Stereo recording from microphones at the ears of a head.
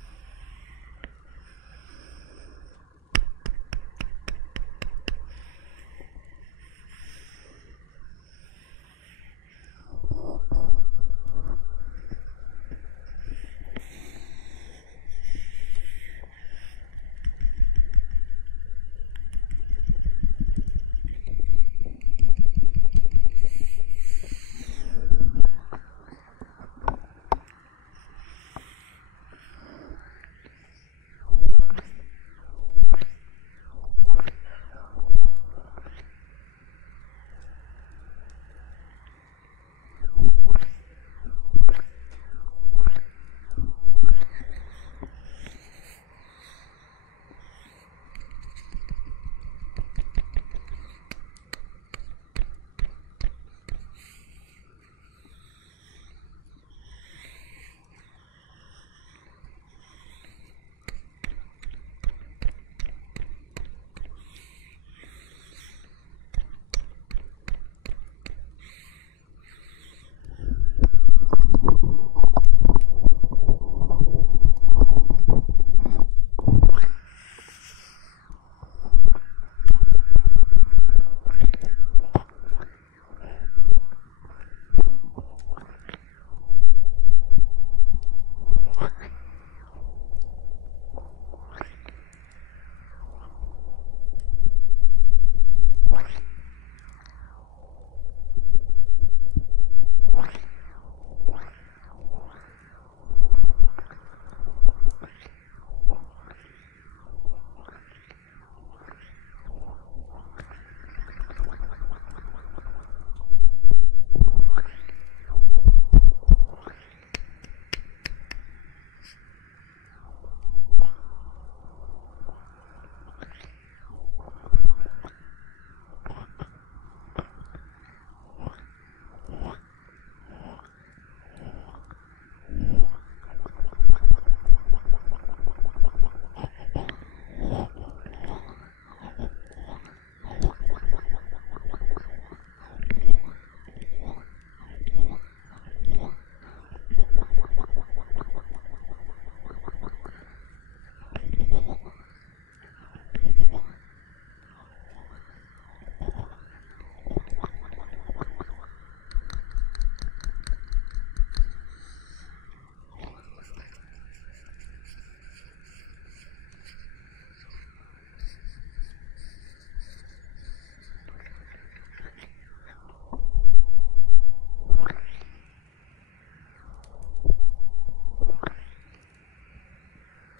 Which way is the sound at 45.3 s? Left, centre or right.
Right.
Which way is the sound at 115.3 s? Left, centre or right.
Left.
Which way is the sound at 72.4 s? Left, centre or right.
Left.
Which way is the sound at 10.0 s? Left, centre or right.
Right.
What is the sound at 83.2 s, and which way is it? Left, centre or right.
Whispering, left.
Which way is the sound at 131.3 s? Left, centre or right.
Left.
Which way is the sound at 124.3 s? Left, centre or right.
Left.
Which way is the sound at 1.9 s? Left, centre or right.
Right.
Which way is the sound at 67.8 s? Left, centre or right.
Right.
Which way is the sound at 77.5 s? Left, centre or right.
Left.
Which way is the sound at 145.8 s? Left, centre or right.
Left.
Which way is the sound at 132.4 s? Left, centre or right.
Left.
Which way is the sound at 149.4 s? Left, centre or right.
Left.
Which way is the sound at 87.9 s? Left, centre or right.
Left.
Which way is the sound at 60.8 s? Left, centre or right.
Right.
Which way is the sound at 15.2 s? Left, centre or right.
Right.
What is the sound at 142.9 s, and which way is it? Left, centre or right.
Whispering, left.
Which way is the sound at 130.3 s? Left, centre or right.
Left.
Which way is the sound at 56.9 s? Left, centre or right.
Right.